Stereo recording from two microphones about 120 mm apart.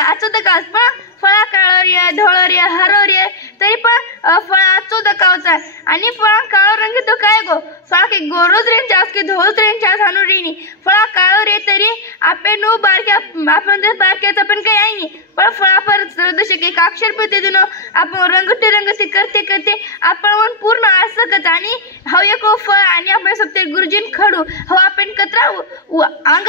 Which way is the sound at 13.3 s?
25° left (ahead or behind).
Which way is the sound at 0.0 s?
30° left (ahead or behind).